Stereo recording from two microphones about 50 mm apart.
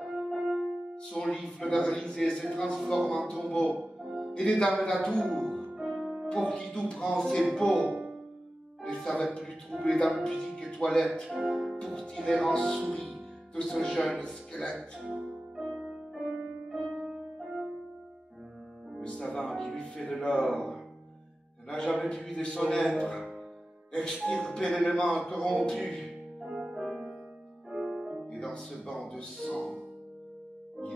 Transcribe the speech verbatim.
Son lit fleuve brisé se transforme en tombeau, et les dames de la tour, pour qui tout prend ses peaux, ne savaient plus trouver d'âme musique et toilette pour tirer en souris de ce jeune squelette. Le savant qui lui fait de l'or n'a jamais pu de son être extirper l'élément corrompu. Et dans ce banc de sang,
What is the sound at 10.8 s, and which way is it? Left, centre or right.
A man's voice, left.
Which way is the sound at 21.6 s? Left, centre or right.
Centre.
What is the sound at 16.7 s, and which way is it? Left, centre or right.
Music, centre.